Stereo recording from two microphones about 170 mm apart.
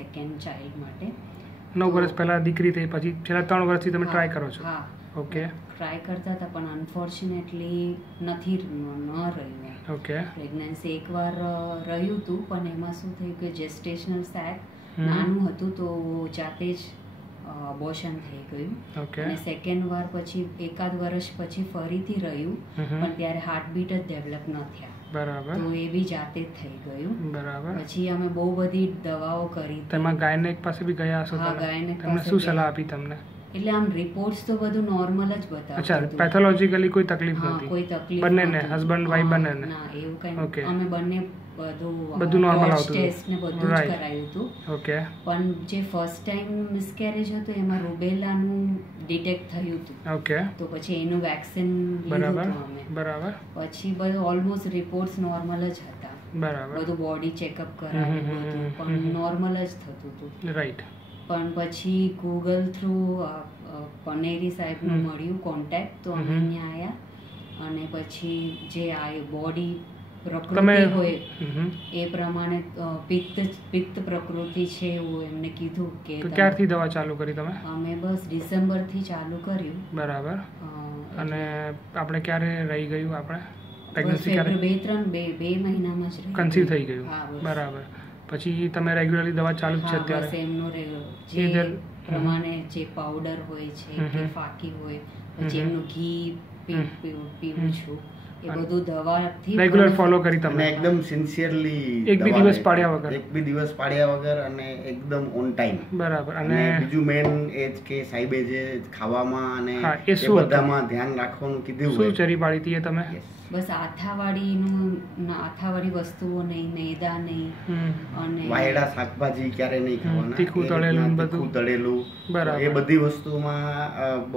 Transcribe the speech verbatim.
Second child માટે નવ વર્ષ પહેલાં દીકરી થઈ, પછી છેલ્લા ત્રણ વર્ષથી તમે ટ્રાય કરો છો? હા, ઓકે. ટ્રાય કરતા હતા પણ અનફોર્ચ્યુનેટલી નથી ન રહ્યું. ઓકે. પ્રેગ્નન્સી એકવાર રહ્યું હતું પણ એમાં શું થયું કે જેસ્ટેશનલ સેક નાનું હતું તો જાતે જ અબોર્શન થઈ ગયું. અને સેકન્ડ વાર પછી એકાદ વર્ષ પછી ફરીથી રહ્યું પણ ત્યારે હાર્ટબીટ જ ડેવલપ ન થયા. બરાબર. તો એ બી જાતે જ થઈ ગયું. બરાબર. પછી અમે બહુ બધી દવાઓ કરી. તમે ગાયનેક પાસે બી ગયા હશો? હા, ગાયનેક પાસે. શું સલાહ આપી તમને? એટલે આમ રિપોર્ટ્સ તો બધું નોર્મલ જ બતાવ્યું. અચ્છા, પેથોલોજીકલી કોઈ તકલીફ નથી? કોઈ તકલીફ બંનેને, હસબન્ડ વાઈફ બંનેને? ના, એવું કંઈ. અમે બંને બધું બધું નોર્મલ આવતું, ટેસ્ટ ને બધું જ કરાયું હતું. ઓકે. પણ જે ફર્સ્ટ ટાઈમ મિસકેરેજ હતું એમાં રૂબેલાનું ડિટેક્ટ થયું હતું. ઓકે. તો પછી એનું વેક્સિન લીધું હતું અમે. બરાબર. પછી બધું ઓલમોસ્ટ રિપોર્ટ્સ નોર્મલ જ હતા. બરાબર. બધું બોડી ચેકઅપ કરાવ્યું બધું પણ નોર્મલ જ થતું હતું. રાઈટ. પણ પછી ગૂગલ થ્રુ પનેરી સાહેબનું મળ્યું કોન્ટેક્ટ, તો અમે અહીંયા આવ્યા અને પછી જે આ બોડી પ્રકૃતિ હોય એ પ્રમાણે પિત્ત પિત્ત પ્રકૃતિ છે એવું એમને કીધું કે. ક્યારથી દવા ચાલુ કરી તમે? અમે બસ ડિસેમ્બરથી ચાલુ કર્યું. બરાબર. અને આપણે ક્યારે રહી ગયું આપણે પ્રેગ્નન્સી? ક્યારે? બે ત્રણ બે બે મહિનામાં જ કન્સીવ થઈ ગયું. બરાબર. પછી તમે રેગ્યુલરલી દવા ચાલુ જ છે અત્યારે? એમનું જે પ્રમાણે જે પાવડર હોય છે કે ફાકી હોય પછી એમનું ઘી પીવું છું એ બધું દવાથી રેગ્યુલર ફોલો કરી તમે? એકદમ સિન્સિયરલી, એક બી દિવસ પાડ્યા વગર? એક બી દિવસ પાડ્યા વગર અને એકદમ ઓન ટાઈમ. બરાબર. અને બીજું મેન એ જ કે સાહેબે જે ખાવામાં અને એ બધામાં ધ્યાન રાખવાનું કીધું. શું ચરી પાડી હતી એ તમે? બસ આથાવાળીનું આથાવાળી વસ્તુઓ નહીં, મેદા નહીં અને વાયડા શાકભાજી ક્યારે નહીં ખાવાના, તીખું તળેલું બધું તળેલું. બરાબર. એ બધી વસ્તુમાં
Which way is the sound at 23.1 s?
25° left (ahead or behind).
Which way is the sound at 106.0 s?
5° left (ahead or behind).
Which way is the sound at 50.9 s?
30° left (ahead or behind).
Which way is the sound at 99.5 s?
5° left (ahead or behind).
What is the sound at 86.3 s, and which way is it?
A man's voice, 5° left (ahead or behind).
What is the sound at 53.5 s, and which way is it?
Speech, 30° left (ahead or behind).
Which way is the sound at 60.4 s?
10° left (ahead or behind).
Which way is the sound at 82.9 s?
5° left (ahead or behind).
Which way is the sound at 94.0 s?
5° left (ahead or behind).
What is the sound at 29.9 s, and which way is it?
A man's voice, 5° left (ahead or behind).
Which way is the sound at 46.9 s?
30° left (ahead or behind).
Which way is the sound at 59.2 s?
30° left (ahead or behind).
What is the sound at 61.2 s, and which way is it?
Speech, 30° left (ahead or behind).